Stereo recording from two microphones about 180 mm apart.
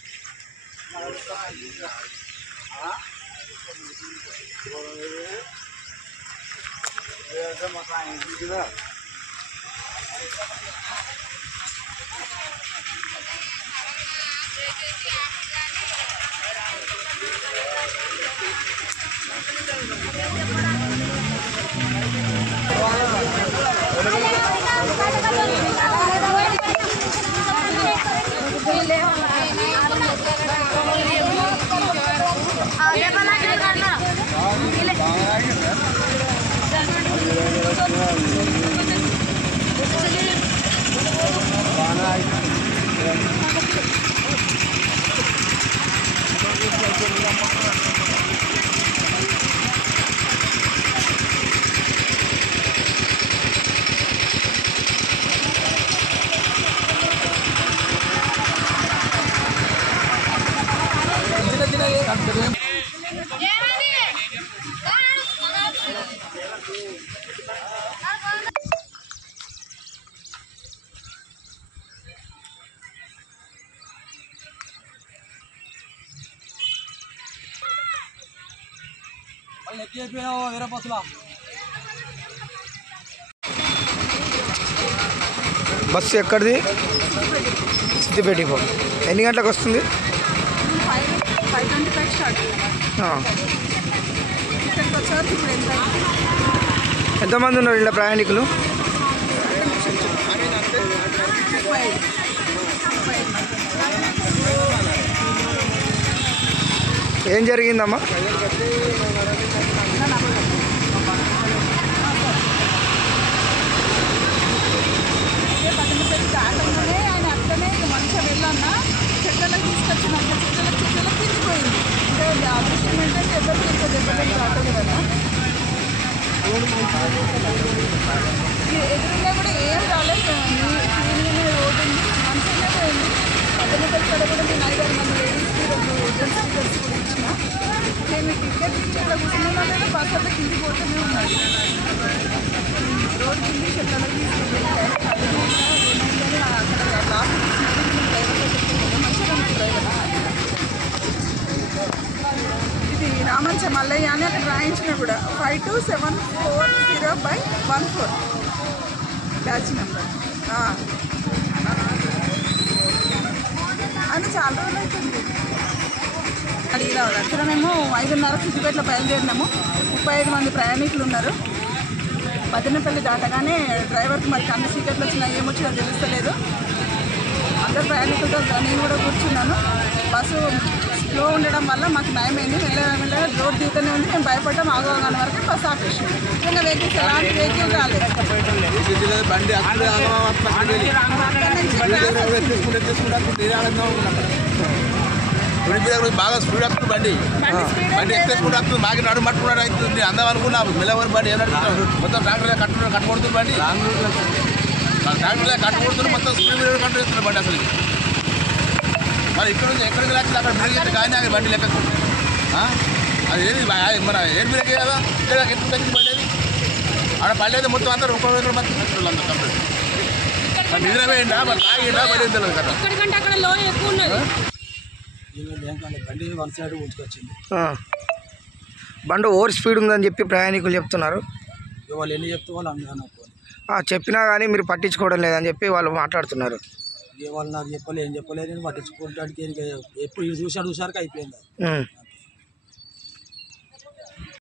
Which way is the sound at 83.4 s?
60° left (ahead or behind).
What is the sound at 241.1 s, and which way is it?
Speech, 10° left (ahead or behind).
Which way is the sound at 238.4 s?
10° left (ahead or behind).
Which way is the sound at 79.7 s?
Centre (ahead or behind).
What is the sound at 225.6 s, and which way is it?
Speech, 10° left (ahead or behind).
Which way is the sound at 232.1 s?
25° left (ahead or behind).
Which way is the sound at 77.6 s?
55° left (ahead or behind).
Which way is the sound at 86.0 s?
5° left (ahead or behind).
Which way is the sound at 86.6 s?
60° left (ahead or behind).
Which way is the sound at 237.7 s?
25° left (ahead or behind).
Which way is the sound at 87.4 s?
65° left (ahead or behind).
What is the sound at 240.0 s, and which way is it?
Speech, 25° left (ahead or behind).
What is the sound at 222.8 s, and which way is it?
Speech, 30° left (ahead or behind).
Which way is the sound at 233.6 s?
5° left (ahead or behind).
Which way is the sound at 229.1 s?
Centre (ahead or behind).